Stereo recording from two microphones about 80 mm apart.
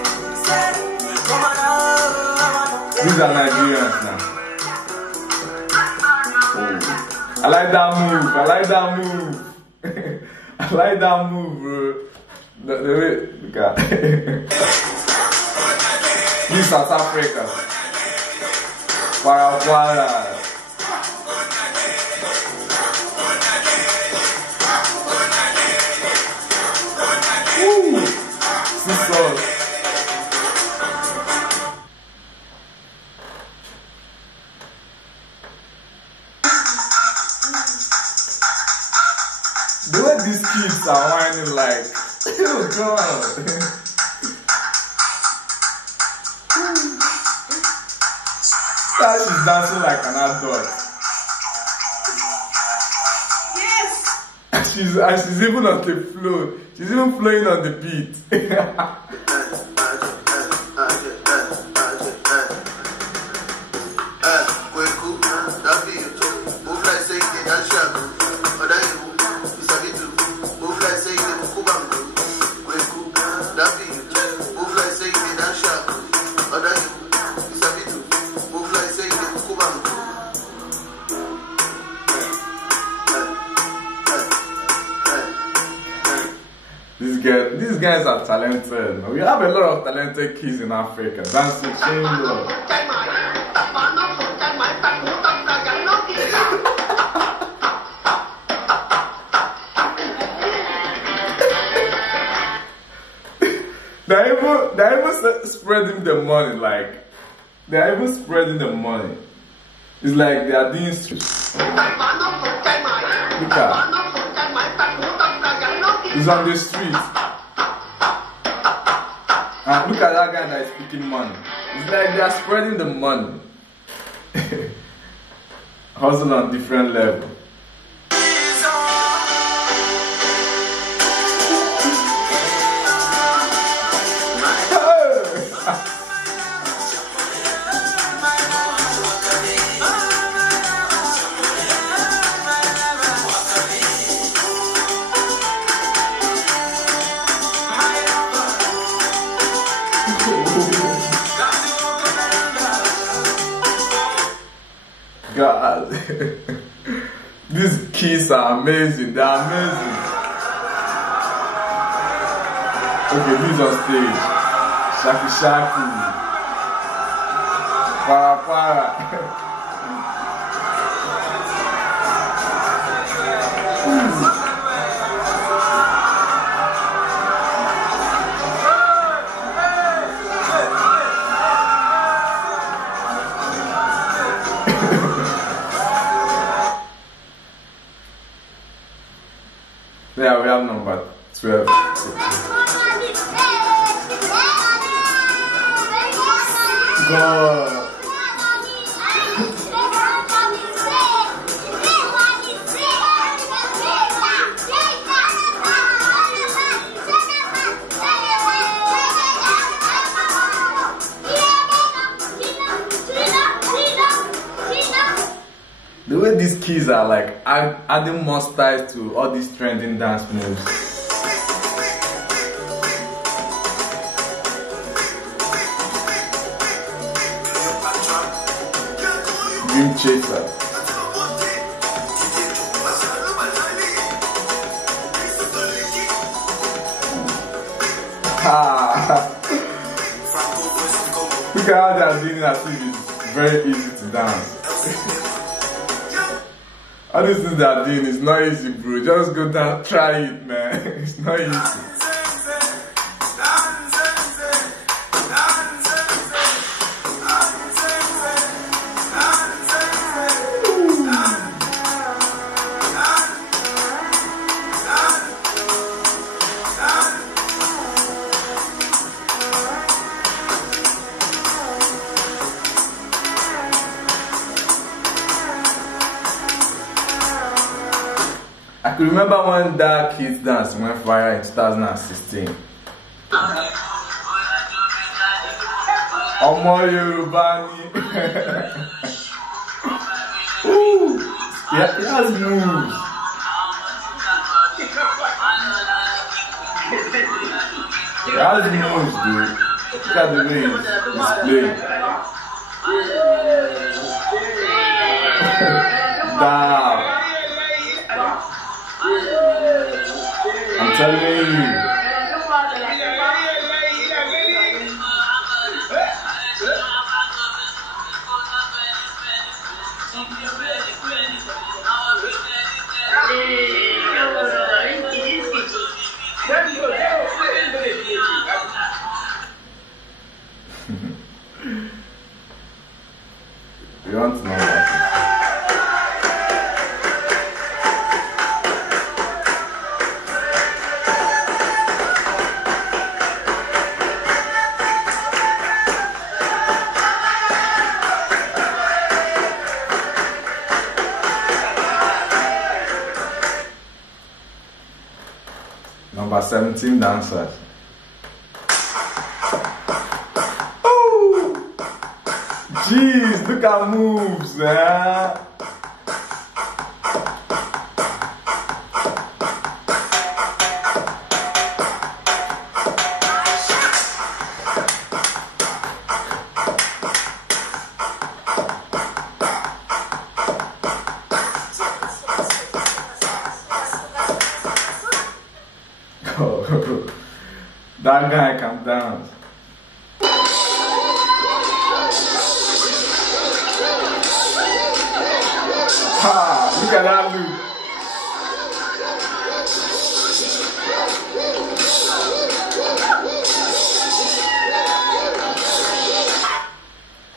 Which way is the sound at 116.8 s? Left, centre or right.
Centre.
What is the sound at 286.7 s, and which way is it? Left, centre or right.
A man's voice, left.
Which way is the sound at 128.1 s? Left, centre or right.
Centre.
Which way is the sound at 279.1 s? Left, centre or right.
Left.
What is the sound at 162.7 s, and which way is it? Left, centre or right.
Music, centre.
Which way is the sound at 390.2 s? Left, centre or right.
Centre.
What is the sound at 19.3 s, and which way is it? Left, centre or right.
Speech, centre.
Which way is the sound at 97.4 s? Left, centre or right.
Centre.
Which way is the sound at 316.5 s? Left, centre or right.
Centre.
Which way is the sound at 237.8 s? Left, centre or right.
Centre.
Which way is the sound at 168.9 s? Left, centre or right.
Centre.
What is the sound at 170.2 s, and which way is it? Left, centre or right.
Music, centre.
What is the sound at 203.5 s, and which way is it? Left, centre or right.
Children playing, right.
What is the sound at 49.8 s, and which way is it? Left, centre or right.
A man's voice, left.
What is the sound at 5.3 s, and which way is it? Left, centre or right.
Music, centre.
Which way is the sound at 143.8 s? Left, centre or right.
Centre.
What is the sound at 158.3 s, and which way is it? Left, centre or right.
Mantra, left.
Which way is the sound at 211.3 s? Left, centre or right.
Centre.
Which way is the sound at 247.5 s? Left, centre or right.
Left.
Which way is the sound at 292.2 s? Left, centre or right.
Right.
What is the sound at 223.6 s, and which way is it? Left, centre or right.
Music, centre.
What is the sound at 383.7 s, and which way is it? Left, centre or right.
Dog, centre.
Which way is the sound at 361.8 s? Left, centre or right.
Centre.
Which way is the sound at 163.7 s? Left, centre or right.
Right.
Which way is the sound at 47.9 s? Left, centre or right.
Centre.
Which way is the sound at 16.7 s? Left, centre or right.
Left.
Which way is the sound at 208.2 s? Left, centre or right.
Centre.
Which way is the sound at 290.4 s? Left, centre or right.
Centre.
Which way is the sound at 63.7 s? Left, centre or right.
Centre.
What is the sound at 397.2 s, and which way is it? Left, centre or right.
A man's voice, centre.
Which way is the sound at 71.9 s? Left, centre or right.
Centre.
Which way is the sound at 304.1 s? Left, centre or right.
Centre.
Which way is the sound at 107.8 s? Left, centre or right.
Centre.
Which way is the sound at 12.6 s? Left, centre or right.
Centre.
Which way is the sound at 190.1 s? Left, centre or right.
Centre.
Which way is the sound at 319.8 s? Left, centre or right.
Centre.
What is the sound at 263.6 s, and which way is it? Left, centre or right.
Music, centre.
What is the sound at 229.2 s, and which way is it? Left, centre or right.
Music, centre.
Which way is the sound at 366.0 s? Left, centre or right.
Centre.